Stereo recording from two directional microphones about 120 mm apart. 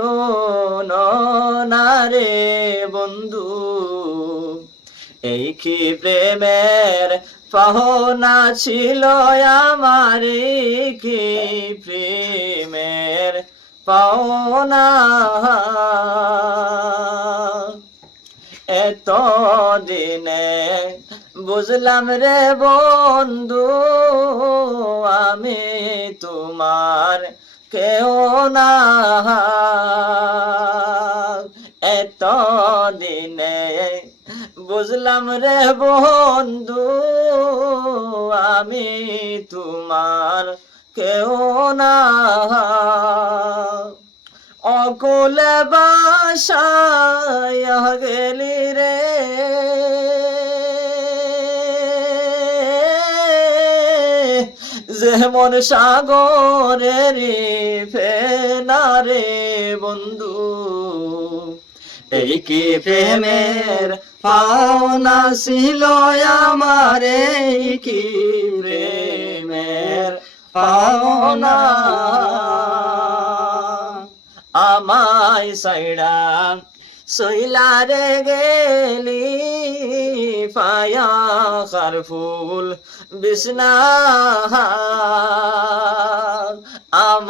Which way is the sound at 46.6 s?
25° right (ahead or behind).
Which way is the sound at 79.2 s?
40° right (ahead or behind).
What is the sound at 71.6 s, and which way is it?
Music, 35° right (ahead or behind).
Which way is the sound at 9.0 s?
30° right (ahead or behind).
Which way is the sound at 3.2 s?
20° right (ahead or behind).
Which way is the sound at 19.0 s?
25° right (ahead or behind).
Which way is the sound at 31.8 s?
40° right (ahead or behind).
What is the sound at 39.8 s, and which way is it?
Mantra, 25° right (ahead or behind).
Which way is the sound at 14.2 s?
50° right (ahead or behind).